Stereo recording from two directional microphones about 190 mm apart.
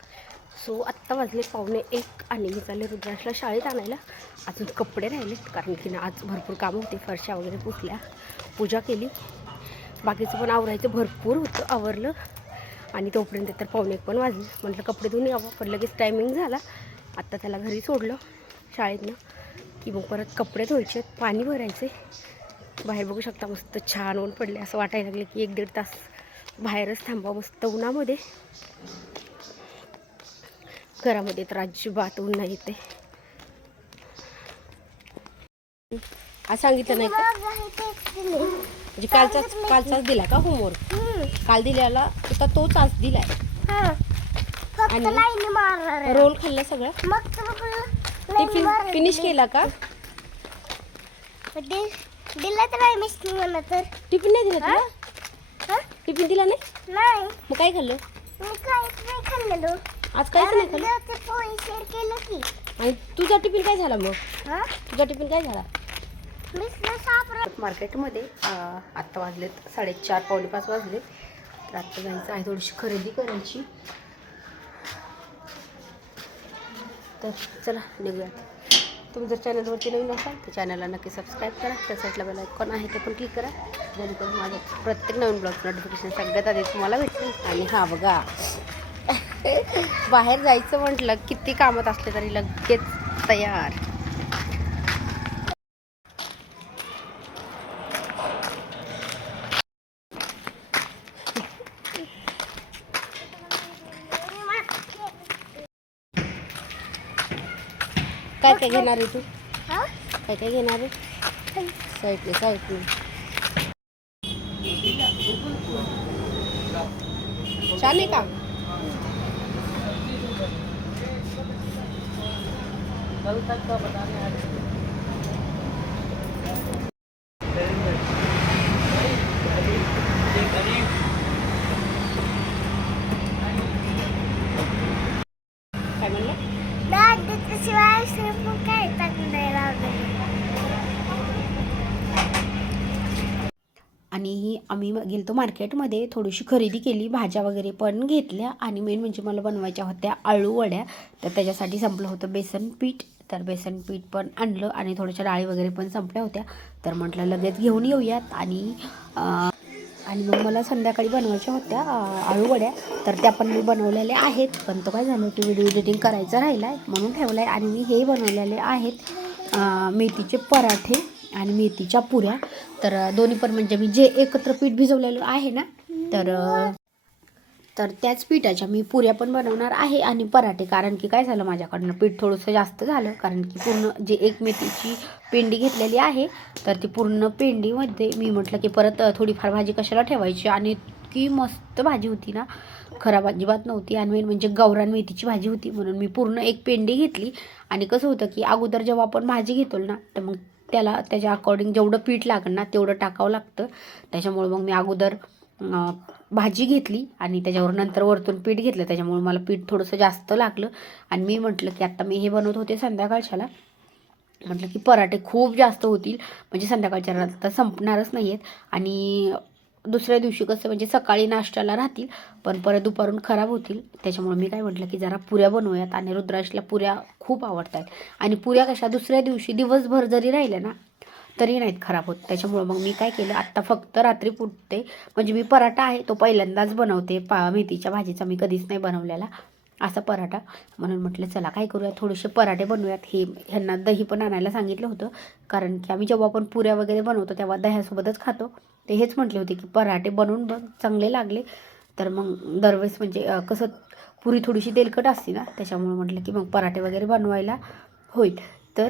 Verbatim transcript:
So आत्ता वाजले पावणे एक आणि मी चालले रुद्राशला शाळेत आणायला. अजून कपडे राहिलेत कारण की ना आज भरपूर कामं होते. फरशा वगैरे पुसल्या, पूजा केली, बाकीचं पण आवरायचं भरपूर होतं. आवरलं आणि तोपर्यंत तर पावणे एक पण वाजले. म्हटलं कपडे धुवून यावं, पण लगेच टायमिंग झाला. आत्ता त्याला घरी सोडलं शाळेतनं की मग परत कपडे धुवायचे, पाणी भरायचे. बाहेर बघू शकता मस्त छान ऊन पडले. असं वाटायला लागले की एक दीड तास बाहेरच थांबा मस्त उन्हामध्ये. घरामध्ये तर अजिबात ऊन नाही येते. आज सांगितलं नाही का म्हणजे कालचाच कालचाच दिला का होमवर्क? काल दिल्याला आता तोच आज दिलाय. आणि रोल खाल्ला सगळं ते फिनिश केला का? दिला तर नाही मिस मला. तर टिफिन नाही दिला तुला? टिफिन दिला नाही? नाही. मग काय खाल्लं? मी काहीच नाही खाल्लेलो आज. काहीच नाही खाल्लं? ते पोळी शेअर केलं की. आणि तुझा टिफिन काय झाला मग? तुझा टिफिन काय झाला? मार्केटमध्ये आत्ता वाजलेत साडेचार पावणे पाच वाजले. तर आत्ता जायचं आहे, थोडीशी खरेदी करायची. तर चला निघूयात. तुम्ही जर चॅनलवरती नवीन असाल तर चॅनलला नक्की सबस्क्राईब करा. त्या साईडला बेल आयकॉन आहे ते पण क्लिक करा, जेणेकरून माझ्या प्रत्येक नवीन ब्लॉग नोटिफिकेशन सगळ्यात आधी तुम्हाला भेटेल. आणि हां बघा, बाहेर जायचं म्हटलं किती कामात असले तरी लगेच तयार. काय काय घेणार आहे तू? काय काय घेणार आहे? साईडने साईडने छान आहे का? काय म्हणलं? शिवाय काय आणि आम्ही गेलो मार्केटमध्ये, थोडीशी खरेदी केली, भाज्या वगैरे पण घेतल्या. आणि मेन म्हणजे मला बनवायच्या होत्या आळू वड्या. तर त्याच्यासाठी संपलं होतं बेसन पीठ. तर बेसन पीठ पण आणलं आणि थोड्याशा डाळी वगैरे पण संपल्या होत्या. तर म्हटलं लगेच घेऊन येऊयात. आणि आणि मग मला संध्याकाळी बनवायच्या होत्या आळू वड्या. तर त्या पण मी बनवलेल्या आहेत, पण तो काय झालं की व्हिडिओ एडिटिंग करायचा राहिला आहे म्हणून ठेवला आहे. आणि मी हे बनवलेले आहेत मेथीचे पराठे आणि मेथीच्या पुऱ्या. तर दोन्ही पण म्हणजे मी जे एकत्र पीठ भिजवलेलं आहे ना, तर तर त्याच पिठाच्या मी पुऱ्या पण बनवणार आहे आणि पराठे. कारण की काय झालं, माझ्याकडनं पीठ थोडंसं जास्त झालं. कारण की पूर्ण जे एक मेथीची पेंडी घेतलेली आहे, तर ती पूर्ण पेंडीमध्ये मी म्हटलं की परत थोडीफार भाजी कशाला ठेवायची. आणि इतकी मस्त भाजी होती ना, खराब अजिबात नव्हती. आणि मेन म्हणजे गावरान मेथीची भाजी होती, म्हणून मी पूर्ण एक पेंडी घेतली. आणि कसं होतं की अगोदर जेव्हा आपण भाजी घेतो ना, तर मग त्याला त्याच्या अकॉर्डिंग जेवढं पीठ लागतं ना तेवढं टाकावं लागतं. त्याच्यामुळे मग मी अगोदर भाजी घेतली आणि त्याच्यावर नंतर वरतून पीठ घेतलं. त्याच्यामुळे मला पीठ थोडंसं जास्त लागलं. आणि मी म्हटलं की आत्ता मी हे बनवत होते संध्याकाळच्याला, म्हटलं की पराठे खूप जास्त होतील, म्हणजे संध्याकाळच्या रात्र संपणारच नाही आहेत. आणि दुसऱ्या दिवशी कसं म्हणजे सकाळी नाश्त्याला राहतील, पण परत दुपारून खराब होतील. त्याच्यामुळे मी काय म्हटलं की जरा पुऱ्या बनवूयात. आणि रुद्राशला पुऱ्या खूप आवडतात. आणि पुऱ्या कशा दुसऱ्या दिवशी दिवसभर जरी राहिल्या ना तरी नाहीत खराब होत. त्याच्यामुळं मग मी काय केलं, आत्ता फक्त रात्री पुरते म्हणजे मी पराठा आहे तो पहिल्यांदाच बनवते. पा मेथीच्या भाजीचा मी कधीच नाही बनवलेला असा पराठा. म्हणून म्हटलं चला काय करूया, थोडेसे पराठे बनवूयात. हे ह्यांना दही पण आणायला सांगितलं होतं, कारण की आम्ही जेव्हा आपण पुऱ्या वगैरे बनवतो तेव्हा दह्यासोबतच खातो. ते हेच म्हटले होते की पराठे बनवून बघ, चांगले लागले तर मग दरवेळेस म्हणजे कसं पुरी थोडीशी तेलकट असते ना, त्याच्यामुळे म्हटलं की मग पराठे वगैरे बनवायला होईल. तर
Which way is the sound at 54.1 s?
30° left (ahead or behind).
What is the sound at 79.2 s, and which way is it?
Speech, 15° right (ahead or behind).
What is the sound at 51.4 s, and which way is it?
A child's voice, centre (ahead or behind).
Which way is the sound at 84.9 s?
Centre (ahead or behind).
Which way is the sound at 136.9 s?
10° right (ahead or behind).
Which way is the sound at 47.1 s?
10° right (ahead or behind).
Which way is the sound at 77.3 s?
10° right (ahead or behind).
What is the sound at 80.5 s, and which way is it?
Speech, 5° right (ahead or behind).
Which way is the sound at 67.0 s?
10° right (ahead or behind).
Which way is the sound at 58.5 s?
10° right (ahead or behind).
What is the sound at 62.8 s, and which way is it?
Speech, 30° left (ahead or behind).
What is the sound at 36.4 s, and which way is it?
Speech, 35° left (ahead or behind).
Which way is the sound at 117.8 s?
25° right (ahead or behind).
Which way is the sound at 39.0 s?
35° left (ahead or behind).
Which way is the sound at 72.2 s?
10° right (ahead or behind).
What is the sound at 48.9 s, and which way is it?
A woman's voice, 35° left (ahead or behind).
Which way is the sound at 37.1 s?
10° right (ahead or behind).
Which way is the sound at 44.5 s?
Centre (ahead or behind).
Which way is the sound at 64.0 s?
10° right (ahead or behind).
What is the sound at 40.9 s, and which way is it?
Speech, centre (ahead or behind).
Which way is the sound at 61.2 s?
5° right (ahead or behind).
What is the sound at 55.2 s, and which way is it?
Horse, 5° left (ahead or behind).